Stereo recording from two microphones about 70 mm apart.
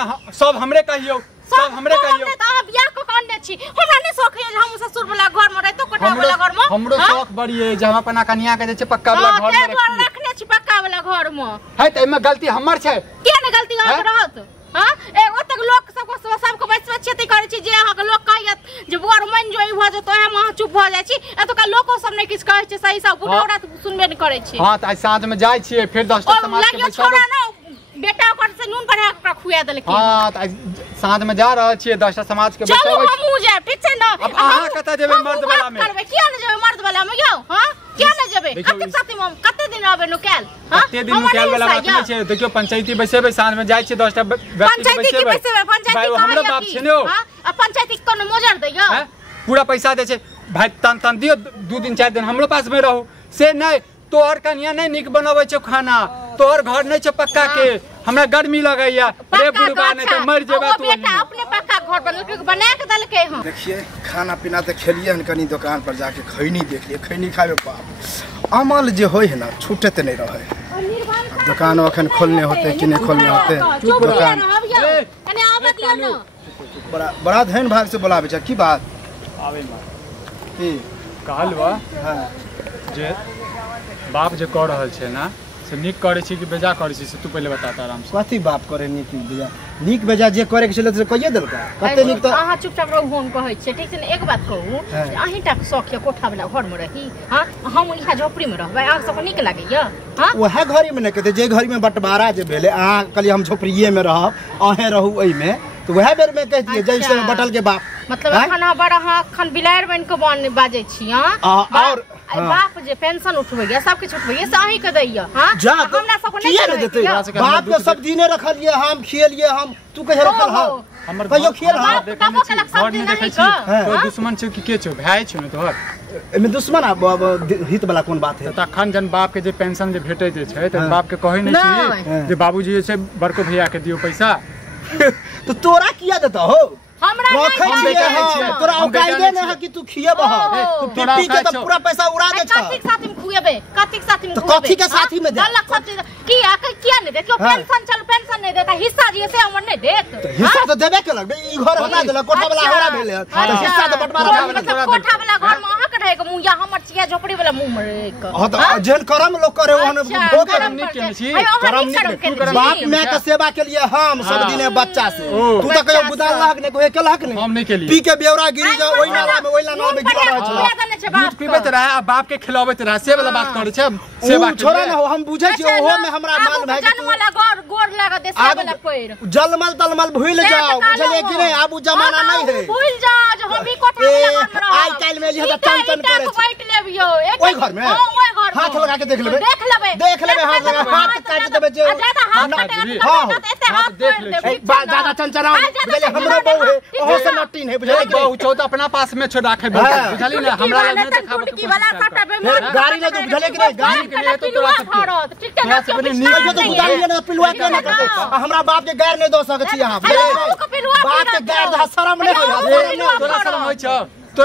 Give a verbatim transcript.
सब हमरे कहियो सब हमरे कहियो हमरे त बियाह को करने छी हमरा ने शौक है हम ससुर वाला घर में रहतो कोठा वाला घर में हमरो शौक बड़ी है जे हम अपना कन्या के जे छै पक्का वाला घर में रखी रखने छी पक्का वाला घर में है त एमे गलती हमर छै के ने गलती अहाँ रहत हां ए ओतक लोक सब को सब को बचपति करे छी जे अहाँ के लोक कहत जे बोर मन जोई भ जतो हम अहाँ चुप भ जाय छी एतका लोको सब ने किछ कहै छै सही सब बुढ़ौरा सुनबे न करे छी हां त आई साँझ में जाय छी फिर दस टा समाज के बैठा बेटा ओकर से नून बढ़ा के खुआ देलखिन हां त साँझ में जा रहल छी दस टा समाज के बैठाबै चलो हमहु जाय ठीक छै न अब अहाँ कत जेबै मर्द वाला में करबै किया न जेबै मर्द वाला में यौ हां किया न जेबै कते साथी हम कते दिन रहबै नुकेल हां कते दिन नुकेल वाला बात नै छै देखियो पंचायती बैसेबै साँझ में जाय छी दस टा व्यक्ति बैसेबै पंचायती हमरा बाप छै ने हां आ पंचायती कोनो मोजर दैयो पूरा पैसा दे छै भाई तन तन दियो दो दिन चार दिन हमरो पास में रहू से नै तोहर कन्या नै निक बनाबै छै खाना तोहर घर नै छै पक्का के हमरा गर्मी लगैया रे बुढ़बा नै त मर जेबा तू बेटा अपने पक्का घर बनलके बना के दलके हम देखिए खाना पीना त खेलिए हन कनी दुकान पर जाके खैनी देखिए खैनी खाबे बाप अमल जे होय है ना छूटे त नै रहे दुकान अखन खोलने होते कि नै खोलने होते दुकान एने आबे दियो न बड़ा बड़ा धन भाग से बोलाबे छ की बात आवे मां की कहलवा हां जे बाप जे कर रहल छै ना से निक करे छी कि बेजा करे छी से तू पहले बताता आराम से कथि बाप करे निक बेजा निक बेजा जे करे के छले से कहिए देलका कते निक त अहाँ चुपचाप रहू हम कहै छै ठीक छै एक बात कहू अहीं टा शौक है कोठा वाला घर में रही हां हम इहा झोपड़ी में रहबै अहाँ सब निक लागैया हां ओहे घरी में न कहते जे घरी में बंटवारा जे भेले अहाँ कहली हम झोपड़ीए में रहब अहे रहू एई में तो वह बेर में कह दिए जैसे बटल के बाप मतलब अखन बड़ा हां अखन बिलायर बन के बन बाजे छी हां और बाप जे पेंशन उठबैया सब कुछ उठबैया से अहीं के दैया हां हमरा सब को नहीं देते बाप के सब दिने रखलिए हम खियलिए हम तू कहे रखल ह हमर कहियो खियल ह घर में देखै छी तो दुश्मन छै कि के छै भाई छै न तोहर एमे दुश्मन हित वाला कोन बात है तखन जन बाप के जे पेंशन जे भेटै छै त बाप के कहै नै छी जे बाबूजी जे छै बड़को भैया के दियो पैसा तो तोरा किया देता हो हमरा नहीं है तोरा औकाइदे न है कि तू खियब ह तू पिपी के त पूरा पैसा उड़ा दे छ कथि साथी में खुएबे कथि साथी में तो कथि के साथी में दे गलत कथि की आ किया नहीं देखियो पेंशन चल पेंशन नहीं देता हिस्सा जे से हमर नहीं देत हिस्सा तो देबे के लगबे ई घर हमरा देला कोठा वाला हमरा भेले तो हिस्सा तो बंटवारा मतलब कोठा वाला घर में अहाँ के रहे के मुंह या हमर छिया झोपड़ी वाला मुंह में रे हां तो जेन करम लोग करे ओहन भोग करम नहीं के छी करम नहीं बाप मैं के सेवा के लिए हम सब दिने बच्चा से तू तो कहियो बुदाल लाग ने के लाख नहीं हम नहीं के लिए पी के बेवरा गिरी जा ओइ नाला में ओइ नाला में गिरा रहल छ दूध पीबैत रहे आ बाप के खिलाबैत रहे से वाला बात करे छ सेवा के छोरा न हम बुझै छी ओहो में हमरा माल भाई के जन्मला गोर गोर लाग दे से वाला पैर जलमल तलमल भूल जाओ बुझले कि नहीं आबू जमाना नहीं है भूल जा जो हम भी कोठा में रह आई काल में लिया टन टन करे बैठ लेबियो ओइ घर में ओइ घर हाथ लगा के देख लेबे देख लेबे देख लेबे हाथ लगा हाथ काट देबे जे ज्यादा हाथ काट एते हाथ देख ले ज्यादा चंचरा बुझले हमरो बहू है से नटीन है बुझले बहु चौदह अपना पास में छोड़ राखे बुझली ना हमरा में देखाब की वाला साटा बेमार गाड़ी ले तो बुझले कि नहीं गाड़ी के लिए तो तोरा सब ठीक है ना नियो तो बुझाली ना पिलवा के ना करते हमरा बाप के गैर नहीं दो सके छी यहां बाप के गैर शर्म नहीं हो तोरा शर्म होय छ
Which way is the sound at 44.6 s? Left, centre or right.
Left.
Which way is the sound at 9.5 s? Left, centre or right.
Centre.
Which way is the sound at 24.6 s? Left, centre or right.
Centre.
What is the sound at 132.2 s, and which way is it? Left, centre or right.
Speech, centre.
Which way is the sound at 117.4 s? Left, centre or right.
Centre.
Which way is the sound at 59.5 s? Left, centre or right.
Centre.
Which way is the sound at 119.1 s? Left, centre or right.
Centre.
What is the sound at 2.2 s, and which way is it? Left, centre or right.
Speech, centre.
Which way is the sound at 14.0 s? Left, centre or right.
Centre.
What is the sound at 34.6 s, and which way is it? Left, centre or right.
Speech, centre.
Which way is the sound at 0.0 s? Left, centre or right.
Centre.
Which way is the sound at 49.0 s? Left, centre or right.
Centre.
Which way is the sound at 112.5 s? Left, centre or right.
Left.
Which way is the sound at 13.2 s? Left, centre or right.
Centre.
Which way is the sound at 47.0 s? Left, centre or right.
Centre.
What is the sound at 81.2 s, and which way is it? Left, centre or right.
Speech, left.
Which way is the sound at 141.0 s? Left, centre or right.
Centre.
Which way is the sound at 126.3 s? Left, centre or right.
Centre.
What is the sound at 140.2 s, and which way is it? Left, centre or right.
Speech, centre.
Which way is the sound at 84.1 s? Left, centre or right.
Centre.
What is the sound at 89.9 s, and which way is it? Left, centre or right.
Speech, centre.